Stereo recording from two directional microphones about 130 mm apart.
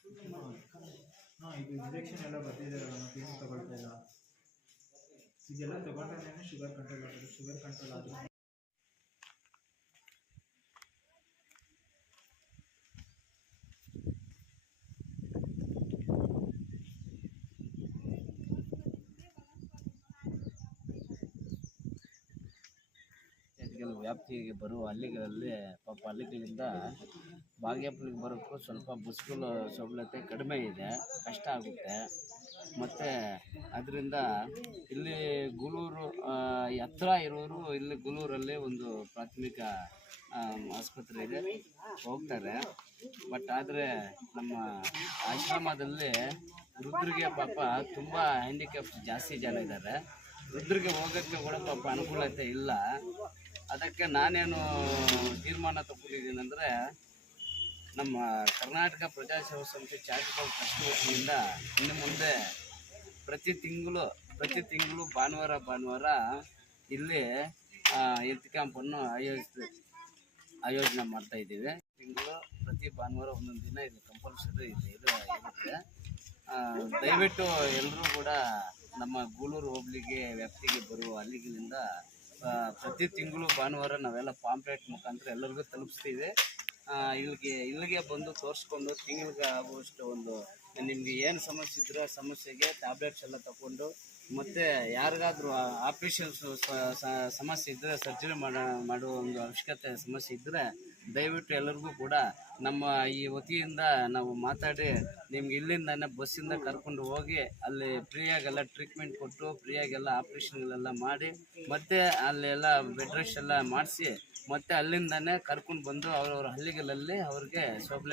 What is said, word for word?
ಹಾಂ ಇದು ಇಂಜೆಕ್ಷನ್ ಎಲ್ಲ ಬರ್ತಿದ್ದಾರಲ್ಲ ಮತ್ತು ಏನು ತಗೊಳ್ತಾ ಇಲ್ಲ. ಇದೆಲ್ಲ ತಗೊಂಡ್ರೆ ಶುಗರ್ ಕಂಟ್ರೋಲ್ ಆಗೋದು. ಶುಗರ್ ಕಂಟ್ರೋಲ್ ಆದರೆ ವ್ಯಾಪ್ತಿಗೆ ಬರುವ ಹಳ್ಳಿಗಳಲ್ಲಿ ಪಾಪ ಹಳ್ಳಿಗಳಿಂದ ಬಾಗೇಪಲ್ಲಿಗೆ ಬರೋಕ್ಕೂ ಸ್ವಲ್ಪ ಬಸ್ಗಳ ಸೌಲಭ್ಯತೆ ಕಡಿಮೆ ಇದೆ, ಕಷ್ಟ ಆಗುತ್ತೆ. ಮತ್ತು ಅದರಿಂದ ಇಲ್ಲಿ ಗೂಳೂರು ಹತ್ರ ಇರೋರು ಇಲ್ಲಿ ಗೂಳೂರಲ್ಲಿ ಒಂದು ಪ್ರಾಥಮಿಕ ಆಸ್ಪತ್ರೆ ಇದೆ, ಹೋಗ್ತಾರೆ. ಬಟ್ ಆದರೆ ನಮ್ಮ ಆಶ್ರಮದಲ್ಲಿ ವೃದ್ಧರಿಗೆ ಪಾಪ ತುಂಬ ಹ್ಯಾಂಡಿಕ್ಯಾಪ್ ಜಾಸ್ತಿ ಜನ ಇದ್ದಾರೆ. ವೃದ್ಧರಿಗೆ ಹೋಗೋಕ್ಕೆ ಕೂಡ ಪಾಪ ಅನುಕೂಲತೆ ಇಲ್ಲ. ಅದಕ್ಕೆ ನಾನೇನು ತೀರ್ಮಾನ ತಗೊಂಡಿದ್ದೀನಿ ಅಂದರೆ, ನಮ್ಮ ಕರ್ನಾಟಕ ಪ್ರಜಾಸೇವಾ ಸಂಸ್ಥೆ ಚಾರಿಟಬಲ್ ಟ್ರಸ್ಟ್ ವತಿಯಿಂದ ಇನ್ನು ಮುಂದೆ ಪ್ರತಿ ತಿಂಗಳು ಪ್ರತಿ ತಿಂಗಳು ಭಾನುವಾರ ಭಾನುವಾರ ಇಲ್ಲಿ ಹೆಲ್ತ್ ಕ್ಯಾಂಪನ್ನು ಆಯೋಜಿಸ ಆಯೋಜನೆ ಮಾಡ್ತಾಯಿದ್ದೀವಿ. ತಿಂಗಳು ಪ್ರತಿ ಭಾನುವಾರ ಒಂದೊಂದು ದಿನ ಇಲ್ಲಿ ಕಂಪಲ್ಸರಿ ಇಲ್ಲಿ ಇದು ಇರುತ್ತೆ. ದಯವಿಟ್ಟು ಎಲ್ಲರೂ ಕೂಡ ನಮ್ಮ ಗೂಳೂರು ಹೋಬಳಿಗೆ ವ್ಯಾಪ್ತಿಗೆ ಬರುವ ಹಳ್ಳಿಗಳಿಂದ ಪ್ರತಿ ತಿಂಗಳು ಭಾನುವಾರ ನಾವೆಲ್ಲ ಪಾಂಪ್ಲೆಟ್ ಮುಖಾಂತರ ಎಲ್ಲರಿಗೂ ತಲುಪಿಸ್ತೀವಿ. ಇಲ್ಲಿಗೆ ಇಲ್ಲಿಗೆ ಬಂದು ತೋರಿಸ್ಕೊಂಡು ತಿಂಗಳಿಗೆ ಆಗುವಷ್ಟು ಒಂದು ನಿಮಗೆ ಏನು ಸಮಸ್ಯೆ ಇದ್ದರೆ ಸಮಸ್ಯೆಗೆ ಟ್ಯಾಬ್ಲೆಟ್ಸ್ ಎಲ್ಲ ತಗೊಂಡು, ಮತ್ತು ಯಾರಿಗಾದ್ರೂ ಆಪ್ರೇಷನ್ಸ್ ಸಮಸ್ಯೆ ಇದ್ದರೆ ಸರ್ಜರಿ ಮಾಡೋ ಮಾಡುವ ಒಂದು ಅವಶ್ಯಕತೆ ಸಮಸ್ಯೆ ಇದ್ದರೆ ದಯವಿಟ್ಟು ಎಲ್ಲರಿಗೂ ಕೂಡ ನಮ್ಮ ಈ ವತಿಯಿಂದ ನಾವು ಮಾತಾಡಿ ನಿಮ್ಗೆ ಇಲ್ಲಿಂದ ಬಸ್ಸಿಂದ ಕರ್ಕೊಂಡು ಹೋಗಿ ಅಲ್ಲಿ ಫ್ರೀಯಾಗೆಲ್ಲ ಟ್ರೀಟ್ಮೆಂಟ್ ಕೊಟ್ಟು ಫ್ರೀಯಾಗೆಲ್ಲ ಆಪ್ರೇಷನ್ಗಳೆಲ್ಲ ಮಾಡಿ ಮತ್ತು ಅಲ್ಲೆಲ್ಲ ಬೆಡ್ ರೆಸ್ಟ್ ಎಲ್ಲ ಮಾಡಿಸಿ ಮತ್ತು ಅಲ್ಲಿಂದನೇ ಕರ್ಕೊಂಡು ಬಂದು ಅವ್ರವ್ರ ಹಳ್ಳಿಗಳಲ್ಲಿ ಅವ್ರಿಗೆ ಸೌಲಭ್ಯ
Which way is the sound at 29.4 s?
15° right (ahead or behind).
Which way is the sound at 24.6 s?
15° right (ahead or behind).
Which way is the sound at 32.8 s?
15° right (ahead or behind).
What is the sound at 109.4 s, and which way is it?
Speech, 50° right (ahead or behind).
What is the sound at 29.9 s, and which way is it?
Speech, centre (ahead or behind).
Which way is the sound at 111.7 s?
50° right (ahead or behind).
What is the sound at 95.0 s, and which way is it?
Speech, 90° right.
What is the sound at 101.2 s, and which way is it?
Speech, 65° right (ahead or behind).